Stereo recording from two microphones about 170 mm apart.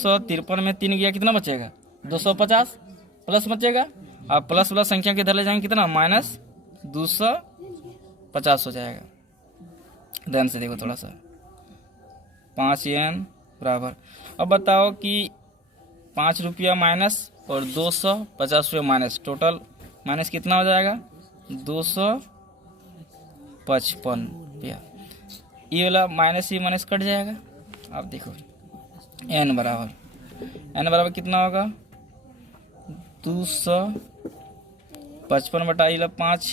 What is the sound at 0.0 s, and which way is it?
Speech, 45° right (ahead or behind).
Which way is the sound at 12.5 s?
45° right (ahead or behind).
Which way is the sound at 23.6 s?
45° right (ahead or behind).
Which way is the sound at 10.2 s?
50° right (ahead or behind).